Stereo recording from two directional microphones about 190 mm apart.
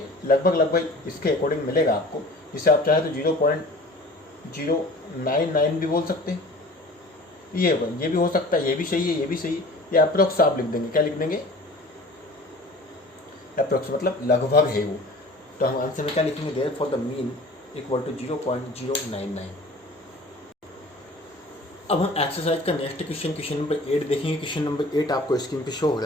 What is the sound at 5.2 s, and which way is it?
Speech, 50° left (ahead or behind).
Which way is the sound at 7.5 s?
50° left (ahead or behind).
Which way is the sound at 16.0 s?
40° left (ahead or behind).